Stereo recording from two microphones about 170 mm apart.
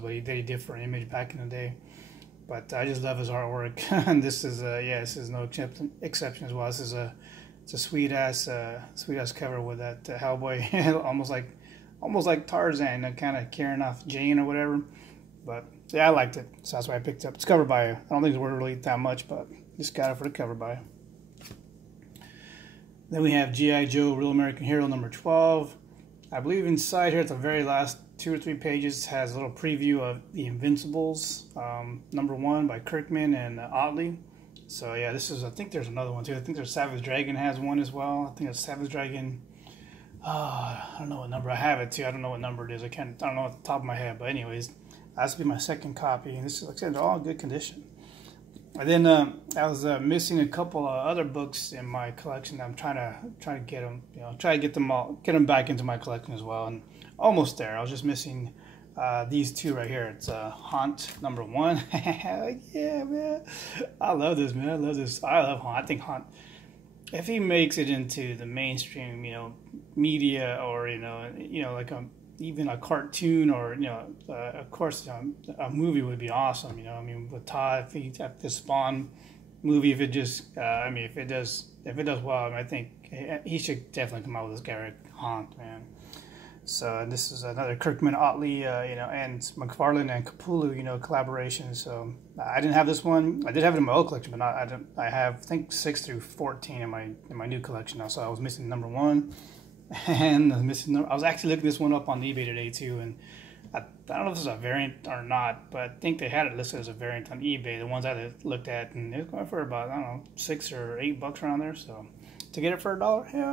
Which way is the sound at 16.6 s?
25° right (ahead or behind).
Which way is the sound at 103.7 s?
10° right (ahead or behind).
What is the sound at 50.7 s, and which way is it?
Speech, 5° right (ahead or behind).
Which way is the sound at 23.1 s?
15° right (ahead or behind).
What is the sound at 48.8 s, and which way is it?
Speech, 30° right (ahead or behind).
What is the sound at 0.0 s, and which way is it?
Speech, 15° right (ahead or behind).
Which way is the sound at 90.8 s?
15° right (ahead or behind).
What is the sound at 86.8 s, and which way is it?
Speech, 15° right (ahead or behind).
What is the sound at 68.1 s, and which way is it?
Speech, 5° right (ahead or behind).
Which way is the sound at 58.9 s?
10° right (ahead or behind).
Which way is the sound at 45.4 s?
30° right (ahead or behind).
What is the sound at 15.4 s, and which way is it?
Speech, 5° right (ahead or behind).